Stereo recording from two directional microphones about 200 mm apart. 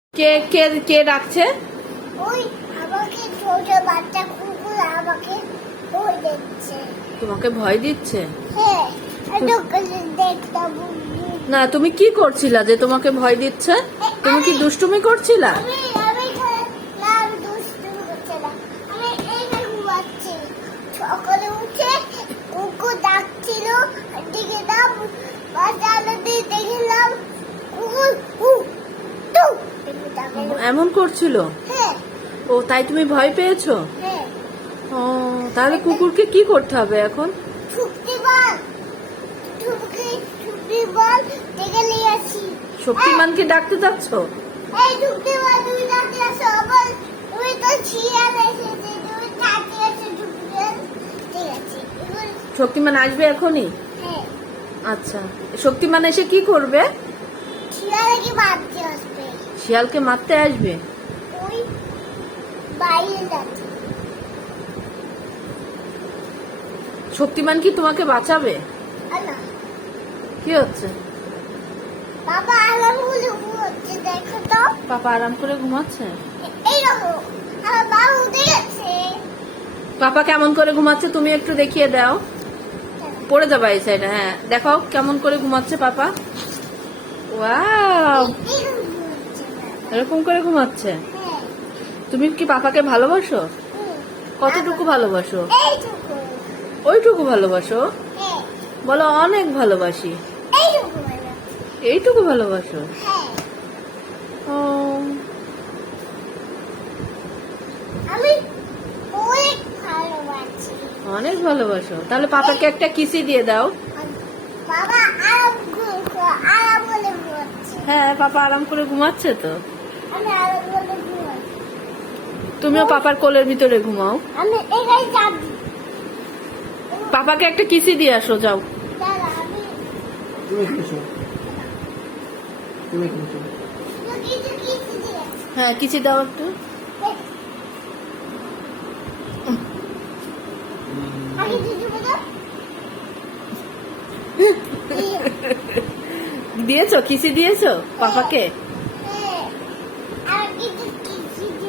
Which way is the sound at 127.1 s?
10° left (ahead or behind).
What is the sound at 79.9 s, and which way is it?
A woman's voice, centre (ahead or behind).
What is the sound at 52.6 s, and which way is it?
A woman's voice, 10° right (ahead or behind).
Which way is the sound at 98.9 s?
Centre (ahead or behind).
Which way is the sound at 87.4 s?
Centre (ahead or behind).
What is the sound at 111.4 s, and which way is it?
A woman's voice, centre (ahead or behind).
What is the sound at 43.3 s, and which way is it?
A woman's voice, 10° right (ahead or behind).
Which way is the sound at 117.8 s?
15° left (ahead or behind).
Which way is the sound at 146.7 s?
10° left (ahead or behind).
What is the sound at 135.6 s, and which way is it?
A woman's voice, 15° left (ahead or behind).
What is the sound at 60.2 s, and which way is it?
A woman's voice, 5° right (ahead or behind).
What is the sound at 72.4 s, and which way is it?
A woman's voice, 10° right (ahead or behind).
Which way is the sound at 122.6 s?
Centre (ahead or behind).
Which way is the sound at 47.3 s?
5° right (ahead or behind).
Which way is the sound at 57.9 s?
10° right (ahead or behind).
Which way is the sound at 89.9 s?
Centre (ahead or behind).